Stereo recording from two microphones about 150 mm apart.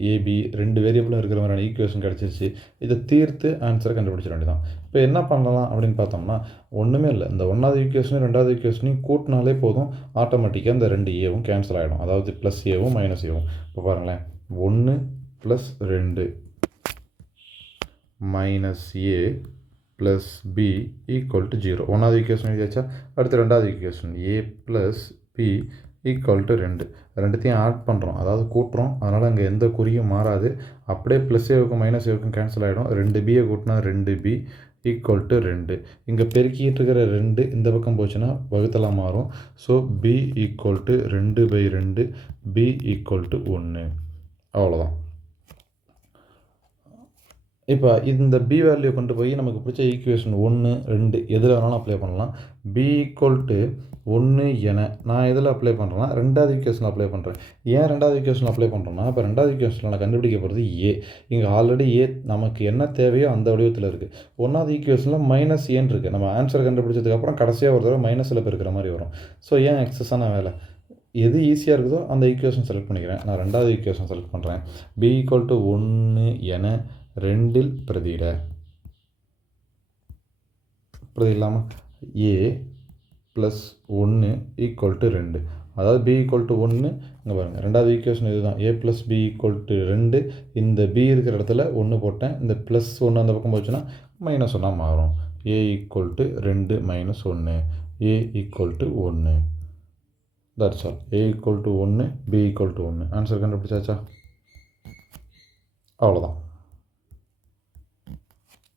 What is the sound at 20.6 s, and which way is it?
Speech, 35° right (ahead or behind).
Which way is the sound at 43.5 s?
30° right (ahead or behind).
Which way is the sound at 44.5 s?
30° right (ahead or behind).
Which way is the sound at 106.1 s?
Centre (ahead or behind).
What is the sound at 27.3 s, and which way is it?
Speech, 15° right (ahead or behind).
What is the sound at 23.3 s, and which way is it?
Speech, 20° right (ahead or behind).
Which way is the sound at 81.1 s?
35° right (ahead or behind).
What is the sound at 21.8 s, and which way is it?
Speech, 30° right (ahead or behind).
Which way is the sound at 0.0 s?
35° right (ahead or behind).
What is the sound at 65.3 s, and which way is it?
Speech, 35° right (ahead or behind).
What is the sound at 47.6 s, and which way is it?
Speech, 35° right (ahead or behind).